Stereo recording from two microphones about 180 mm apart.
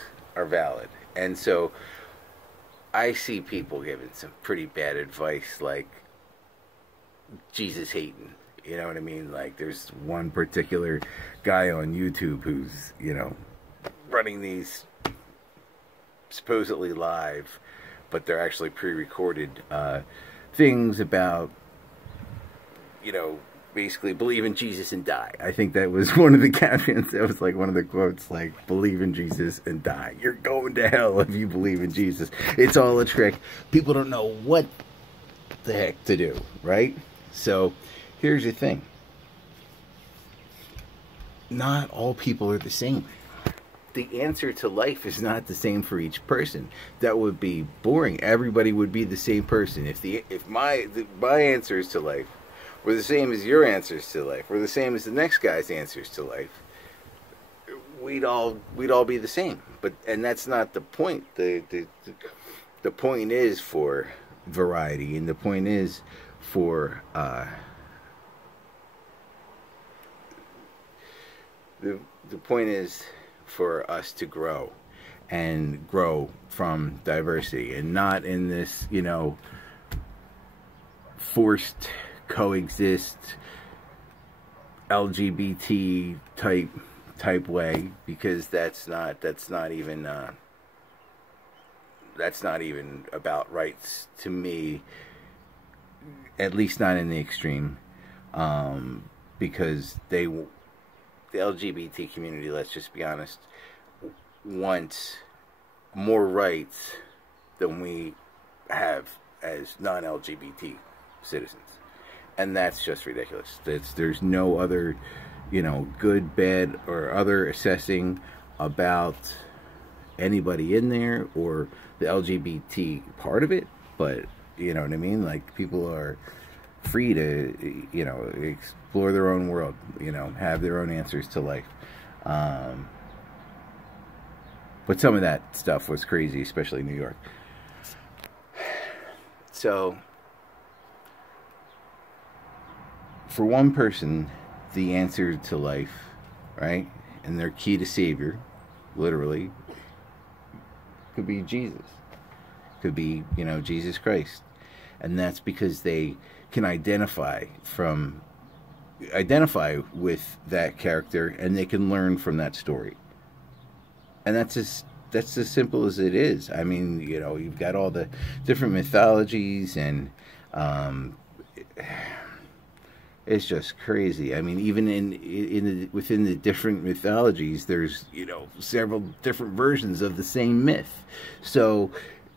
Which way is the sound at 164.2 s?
5° left (ahead or behind).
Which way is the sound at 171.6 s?
Centre (ahead or behind).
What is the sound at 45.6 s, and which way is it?
Speech, 10° left (ahead or behind).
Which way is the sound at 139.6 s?
Centre (ahead or behind).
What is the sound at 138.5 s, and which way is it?
Gasp, 5° left (ahead or behind).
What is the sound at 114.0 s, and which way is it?
Speech, 10° left (ahead or behind).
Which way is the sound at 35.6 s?
20° left (ahead or behind).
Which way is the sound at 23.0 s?
10° left (ahead or behind).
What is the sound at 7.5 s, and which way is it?
Speech, 10° left (ahead or behind).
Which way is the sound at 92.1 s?
5° left (ahead or behind).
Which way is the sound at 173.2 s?
Centre (ahead or behind).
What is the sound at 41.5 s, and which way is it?
Speech, 20° left (ahead or behind).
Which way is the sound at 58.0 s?
10° right (ahead or behind).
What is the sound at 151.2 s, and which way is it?
Speech, 5° right (ahead or behind).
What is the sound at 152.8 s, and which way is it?
Speech, 5° left (ahead or behind).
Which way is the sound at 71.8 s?
5° right (ahead or behind).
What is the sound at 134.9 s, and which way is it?
Speech, 10° left (ahead or behind).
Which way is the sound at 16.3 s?
5° left (ahead or behind).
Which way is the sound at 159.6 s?
5° left (ahead or behind).